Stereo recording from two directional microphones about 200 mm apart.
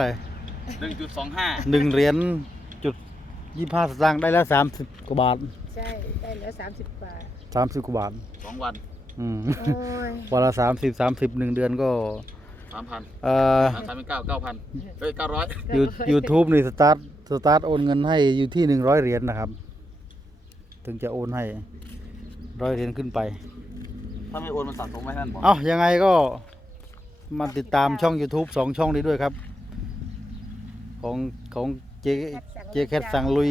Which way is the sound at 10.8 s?
5° right (ahead or behind).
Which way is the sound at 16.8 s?
20° right (ahead or behind).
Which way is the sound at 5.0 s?
25° left (ahead or behind).